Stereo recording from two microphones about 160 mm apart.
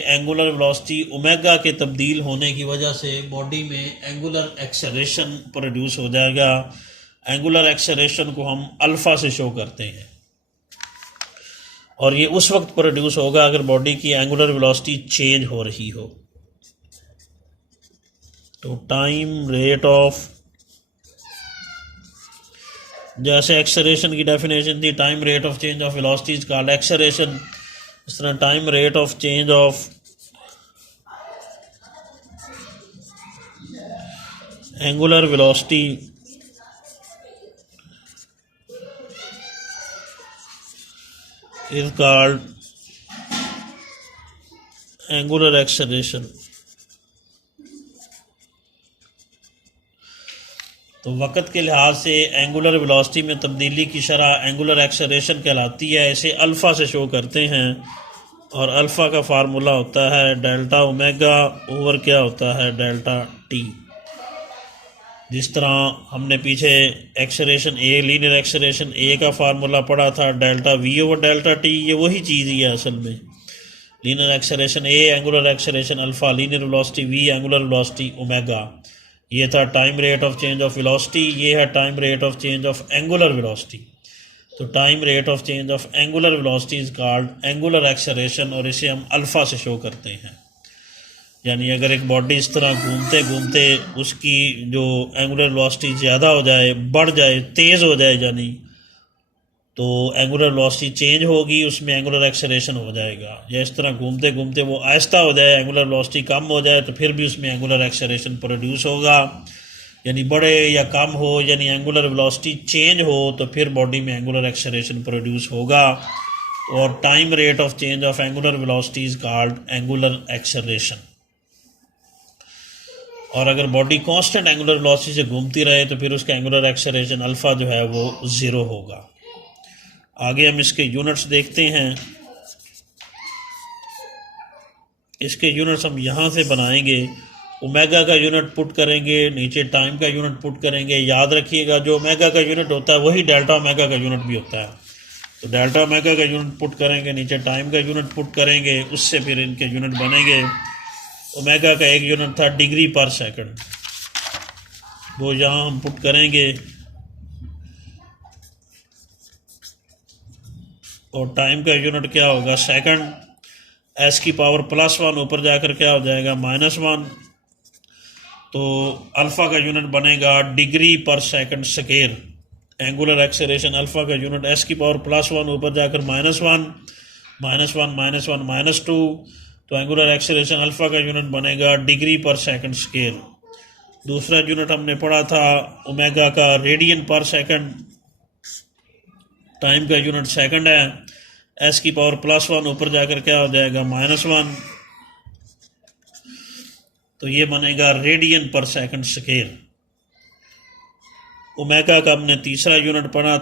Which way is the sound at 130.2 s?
60° right (ahead or behind).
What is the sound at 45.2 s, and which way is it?
A man's voice, 45° right (ahead or behind).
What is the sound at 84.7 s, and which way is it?
A man's voice, 50° right (ahead or behind).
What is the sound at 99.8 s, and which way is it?
Speech, 45° right (ahead or behind).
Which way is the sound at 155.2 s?
55° right (ahead or behind).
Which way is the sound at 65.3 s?
55° right (ahead or behind).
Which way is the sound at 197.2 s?
65° right (ahead or behind).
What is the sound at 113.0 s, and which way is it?
Speech, 40° right (ahead or behind).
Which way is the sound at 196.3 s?
55° right (ahead or behind).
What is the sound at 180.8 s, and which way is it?
A man's voice, 55° right (ahead or behind).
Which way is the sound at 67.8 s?
50° right (ahead or behind).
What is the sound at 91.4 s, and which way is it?
Speech, 55° right (ahead or behind).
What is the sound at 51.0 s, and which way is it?
A man's voice, 60° right (ahead or behind).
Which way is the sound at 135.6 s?
55° right (ahead or behind).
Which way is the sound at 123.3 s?
55° right (ahead or behind).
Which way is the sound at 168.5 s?
60° right (ahead or behind).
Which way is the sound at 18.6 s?
40° right (ahead or behind).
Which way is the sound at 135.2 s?
55° right (ahead or behind).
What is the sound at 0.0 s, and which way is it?
A man's voice, 55° right (ahead or behind).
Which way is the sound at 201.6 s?
55° right (ahead or behind).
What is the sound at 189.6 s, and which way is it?
A man's voice, 60° right (ahead or behind).